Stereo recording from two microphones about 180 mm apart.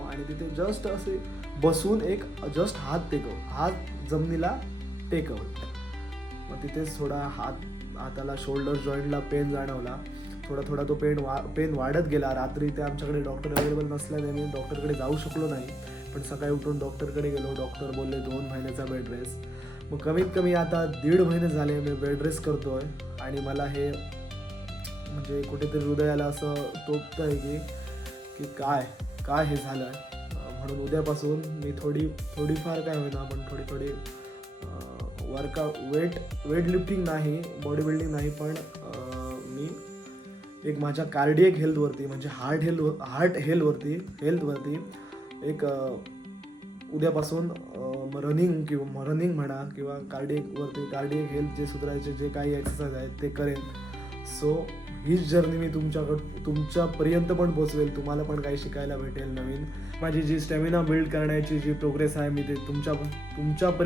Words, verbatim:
आणि तिथे जस्ट असे बसून एक जस्ट हात टेकव, हात जमिनीला टेकव. मग तिथेच थोडा हात हाताला शोल्डर जॉईंटला पेन जाणवला. थोडा थोडा तो पेन वा पेन वाढत गेला. रात्री ते आमच्याकडे डॉक्टर अवेलेबल नसल्याने मी डॉक्टरकडे जाऊ शकलो नाही, पण सकाळी उठून डॉक्टरकडे गेलो. डॉक्टर बोलले दोन महिन्याचा बेड रेस्ट. मग कमीत कमी आता दीड महिने झाले मी बेड रेस्ट करतो आहे. आणि मला हे म्हणजे कुठेतरी हृदयाला असं टोकतं आहे की की काय काय हे झालं आहे. म्हणून उद्यापासून मी थोडी थोडीफार काय होईना पण थोडी थोडी वर्का वेट वेट लिफ्टिंग नाही, बॉडी बिल्डिंग नाही, पण मी एक माझ्या कार्डियक हेल्थवरती म्हणजे हार्ट हेल्थ हार्ट हेल्थवरती हेल्थवरती एक उद्यापासून रनिंग किंवा रनिंग म्हणा किंवा कार्डियकवरती कार्डियक हेल्थ जे सुधारायचे जे काही एक्सरसाइज आहेत ते करेन. सो हीच जर्नी मी तुमच्याकडं तुमच्यापर्यंत पण पोचवेल, तुम्हाला पण काही शिकायला भेटेल नवीन. माझी जी स्टॅमिना बिल्ड करण्याची जी प्रोग्रेस आहे मी ते तुमच्या तुमच्यापर्यंत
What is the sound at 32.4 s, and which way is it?
Speech, centre (ahead or behind).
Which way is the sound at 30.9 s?
10° right (ahead or behind).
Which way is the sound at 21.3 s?
Centre (ahead or behind).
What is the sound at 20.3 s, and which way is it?
Speech, centre (ahead or behind).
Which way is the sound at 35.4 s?
Centre (ahead or behind).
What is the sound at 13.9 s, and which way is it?
Speech, centre (ahead or behind).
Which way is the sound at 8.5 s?
Centre (ahead or behind).